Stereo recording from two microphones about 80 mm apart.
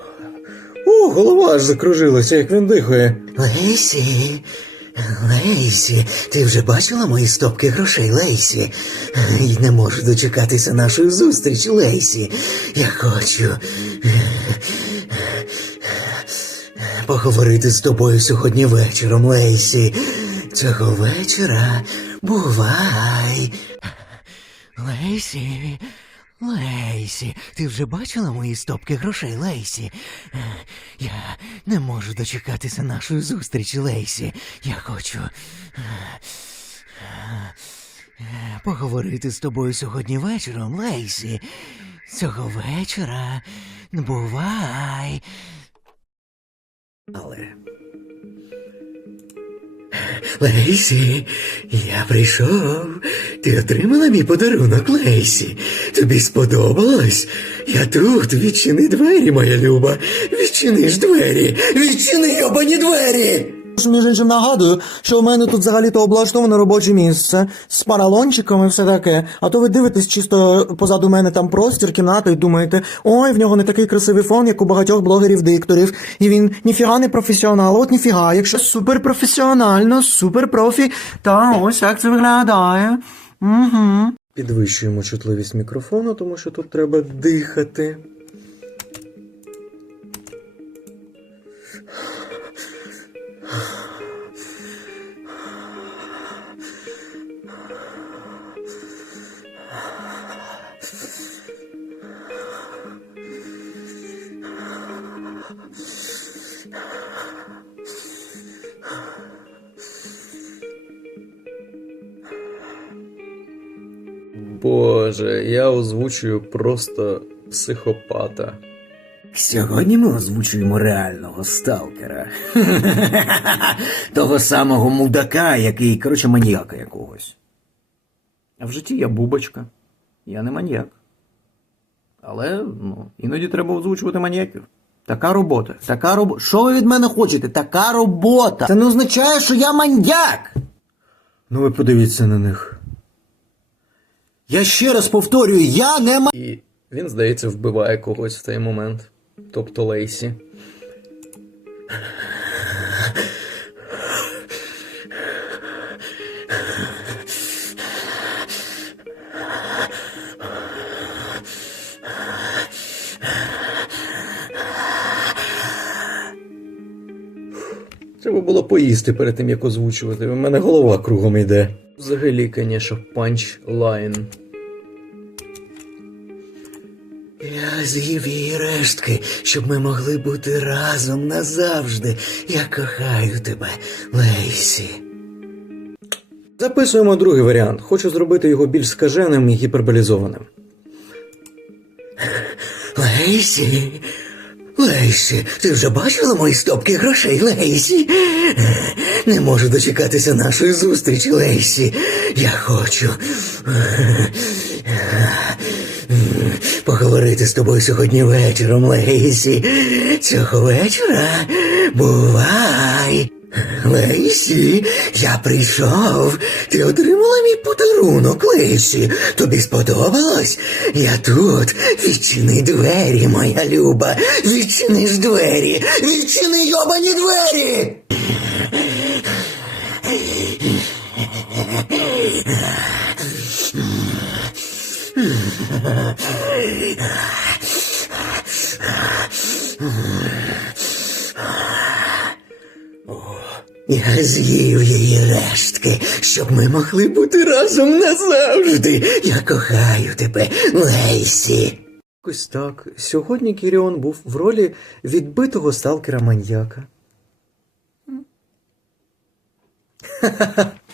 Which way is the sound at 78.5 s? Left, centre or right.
Centre.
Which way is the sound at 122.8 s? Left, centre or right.
Right.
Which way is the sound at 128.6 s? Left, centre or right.
Right.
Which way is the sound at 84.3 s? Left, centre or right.
Right.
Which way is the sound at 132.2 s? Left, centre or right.
Right.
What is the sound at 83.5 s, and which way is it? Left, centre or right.
Speech, centre.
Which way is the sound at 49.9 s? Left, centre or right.
Right.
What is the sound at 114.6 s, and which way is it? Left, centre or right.
Speech, right.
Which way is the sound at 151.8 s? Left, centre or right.
Right.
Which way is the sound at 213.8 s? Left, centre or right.
Right.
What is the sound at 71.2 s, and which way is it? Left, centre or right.
Speech, left.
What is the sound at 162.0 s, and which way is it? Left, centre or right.
Gasp, right.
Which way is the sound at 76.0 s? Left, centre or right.
Centre.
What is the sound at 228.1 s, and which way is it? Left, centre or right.
Beatboxing, right.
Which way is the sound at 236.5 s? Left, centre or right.
Right.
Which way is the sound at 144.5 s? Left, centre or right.
Right.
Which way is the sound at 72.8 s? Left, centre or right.
Left.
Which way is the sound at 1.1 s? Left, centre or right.
Right.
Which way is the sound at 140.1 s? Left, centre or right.
Right.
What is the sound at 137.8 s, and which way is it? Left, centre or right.
Speech, centre.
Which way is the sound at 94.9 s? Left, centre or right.
Right.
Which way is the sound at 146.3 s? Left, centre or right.
Right.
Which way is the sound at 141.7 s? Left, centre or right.
Right.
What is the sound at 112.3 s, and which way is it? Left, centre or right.
Music, right.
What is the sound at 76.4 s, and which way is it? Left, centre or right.
Speech, left.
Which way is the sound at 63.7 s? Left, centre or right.
Left.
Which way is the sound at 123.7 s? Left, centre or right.
Right.